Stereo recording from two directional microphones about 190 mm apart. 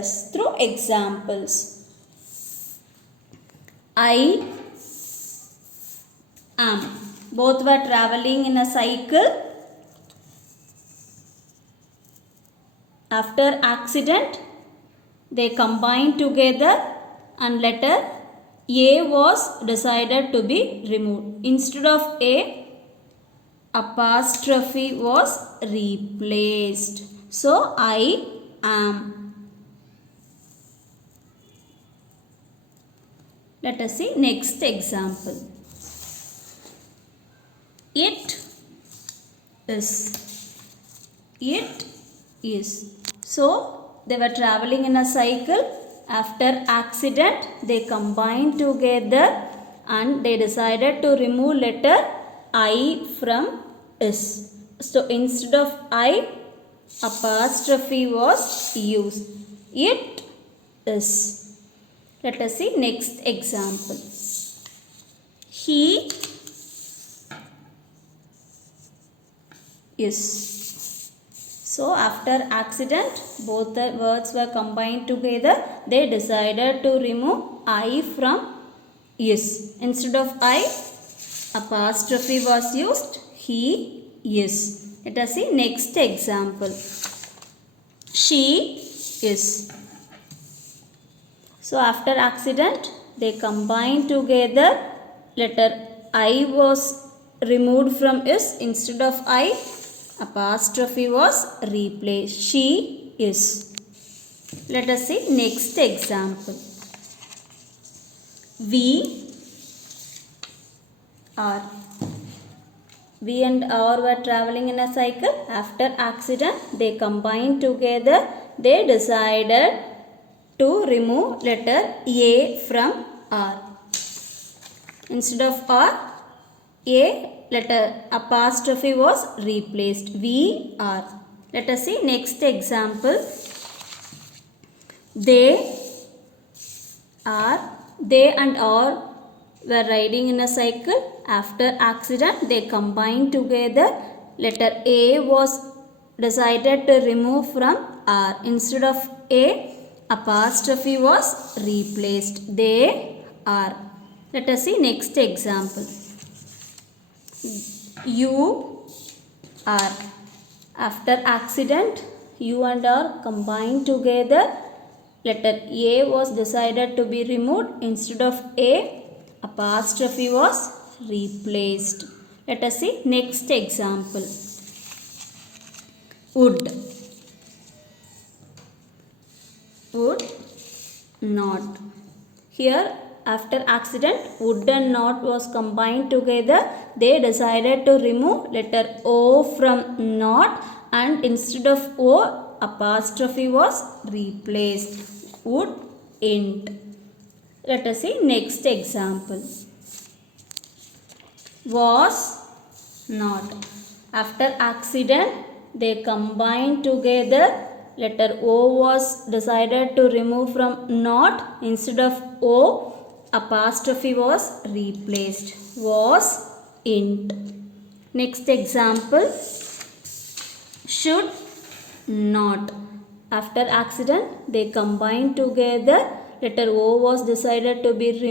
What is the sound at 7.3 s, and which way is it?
A woman's voice, 40° left (ahead or behind).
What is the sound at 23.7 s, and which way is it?
A woman's voice, 40° left (ahead or behind).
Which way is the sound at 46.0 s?
40° left (ahead or behind).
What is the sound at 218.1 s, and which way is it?
A woman's voice, 50° left (ahead or behind).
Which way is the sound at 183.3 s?
40° left (ahead or behind).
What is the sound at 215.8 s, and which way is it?
A woman's voice, 45° left (ahead or behind).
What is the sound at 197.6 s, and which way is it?
A woman's voice, 35° left (ahead or behind).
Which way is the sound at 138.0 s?
45° left (ahead or behind).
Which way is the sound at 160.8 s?
45° left (ahead or behind).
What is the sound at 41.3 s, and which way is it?
A woman's voice, 45° left (ahead or behind).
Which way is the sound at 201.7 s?
45° left (ahead or behind).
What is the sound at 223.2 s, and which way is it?
A woman's voice, 40° left (ahead or behind).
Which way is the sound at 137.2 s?
60° left (ahead or behind).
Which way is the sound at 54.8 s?
30° left (ahead or behind).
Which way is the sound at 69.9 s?
45° left (ahead or behind).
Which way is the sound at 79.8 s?
40° left (ahead or behind).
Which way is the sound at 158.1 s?
60° left (ahead or behind).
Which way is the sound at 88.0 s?
60° left (ahead or behind).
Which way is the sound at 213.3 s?
40° left (ahead or behind).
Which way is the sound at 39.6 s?
50° left (ahead or behind).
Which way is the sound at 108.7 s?
60° left (ahead or behind).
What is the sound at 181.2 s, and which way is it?
A woman's voice, 55° left (ahead or behind).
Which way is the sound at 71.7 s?
40° left (ahead or behind).